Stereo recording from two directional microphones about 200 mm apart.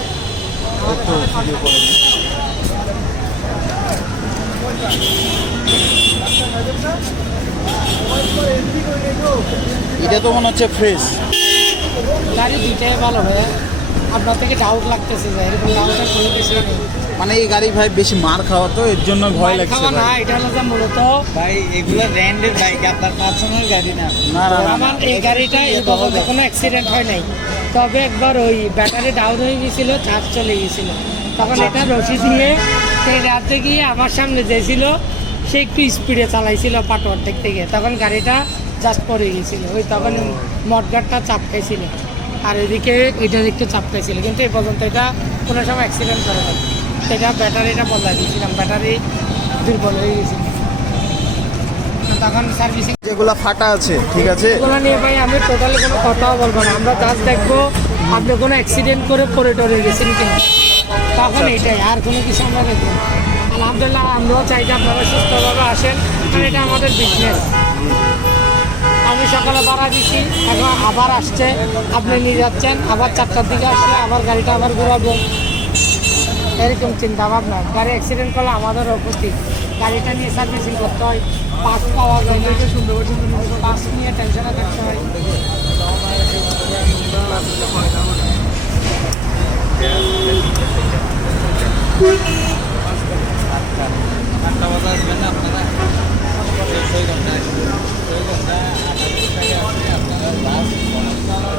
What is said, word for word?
একটু ভিডিও করে নিই। এটা তো মনে হচ্ছে ফ্রেশ গাড়ি, দুইটাই ভালো ভাইয়া। আপনার থেকে ডাউট লাগতেছে যে এরকম ডাউটটা কোনো কিছু নেই। মানে এই গাড়ি ভাই বেশি মার খাওয়া তো, এর জন্য ভয় লাগছে না। এটা হলো যে মূলত ভাই এগুলো ব্র্যান্ডের বাইক, আপনার পার্সোনাল গাড়ি না। না না, আমার এই গাড়িটা এই বছর কোনো অ্যাক্সিডেন্ট হয় নাই, তবে একবার ওই ব্যাটারি ডাউন হয়ে গিয়েছিল, চার্জ চলে গিয়েছিল। তখন এটা রশি দিয়ে সেই রাতে গিয়ে আমার সামনে যেছিল সে একটু স্পিডে চালাইছিল পাটোয়ার দিক থেকে, তখন গাড়িটা জাস্ট পড়ে গিয়েছিল। ওই তখন মটগারটা চাপ খাইছিল আর এদিকে এটা একটু চাপ খাইছিল, কিন্তু এই পর্যন্ত এটা কোনো সময় অ্যাক্সিডেন্ট করে না। এটা ব্যাটারিটা বদলাই দিয়েছিলাম, ব্যাটারি দুর্বল হয়ে গেছিল, তখন সার্ভিসিং যেগুলো ফাটা আছে ঠিক আছে এগুলো নিয়ে ভাই আমি টোটালি কোনো কথাও বলবো না। আমরা জাস্ট দেখবো আপনি কোনো অ্যাক্সিডেন্ট করে পড়ে টরে গেছেন কিনা, তখন এইটাই, আর কোনো কিছু আমরা দেখবো। আলহামদুলিল্লাহ আমরাও চাই যে আপনারা সুস্থভাবে আসেন, কারণ এটা আমাদের বিজনেস। আমি সকালে ভাড়া দিচ্ছি, এখন আবার আসছে, আপনি নিয়ে যাচ্ছেন, আবার চারটার দিকে আসলে আবার গাড়িটা আবার ঘোরাবো, এরকম চিন্তা ভাবনা। গাড়ি অ্যাক্সিডেন্ট করলে আমাদেরও ক্ষতি, গাড়িটা নিয়ে সার্ভিসিং করতে হয়, পাস পাওয়া যায় না, সুন্দর পাস নিয়ে টেনশনে থাকতে হয়। আপনারা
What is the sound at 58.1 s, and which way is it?
Speech, 15° left (ahead or behind).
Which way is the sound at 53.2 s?
20° left (ahead or behind).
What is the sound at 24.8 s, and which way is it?
Speech, 35° left (ahead or behind).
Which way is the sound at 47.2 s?
40° left (ahead or behind).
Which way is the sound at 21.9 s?
35° left (ahead or behind).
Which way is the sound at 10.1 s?
25° left (ahead or behind).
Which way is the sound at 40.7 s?
40° left (ahead or behind).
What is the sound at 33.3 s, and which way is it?
Speech, 40° left (ahead or behind).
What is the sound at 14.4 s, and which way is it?
Speech, 30° left (ahead or behind).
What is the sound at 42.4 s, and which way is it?
Speech, 50° left (ahead or behind).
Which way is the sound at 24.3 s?
20° left (ahead or behind).